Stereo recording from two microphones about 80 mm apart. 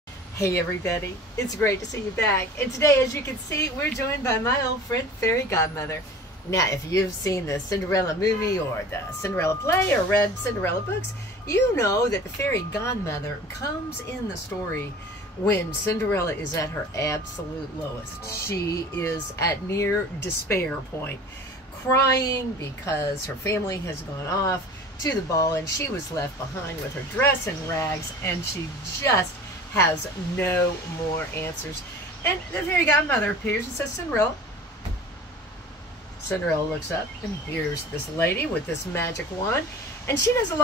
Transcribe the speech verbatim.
Hey everybody, it's great to see you back. And today, as you can see, we're joined by my old friend, Fairy Godmother. Now, if you've seen the Cinderella movie or the Cinderella play or read Cinderella books, you know that the Fairy Godmother comes in the story when Cinderella is at her absolute lowest. She is at near despair point, crying because her family has gone off to the ball and she was left behind with her dress in rags, and she just has no more answers. And the Fairy Godmother appears and says, Cinderella. Cinderella looks up and here's this lady with this magic wand, and she does a lot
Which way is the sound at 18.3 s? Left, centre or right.
Left.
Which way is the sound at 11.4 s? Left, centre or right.
Left.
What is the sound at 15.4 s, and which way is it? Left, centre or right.
Speech, left.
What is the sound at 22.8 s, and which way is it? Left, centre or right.
Speech, left.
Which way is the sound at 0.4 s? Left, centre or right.
Left.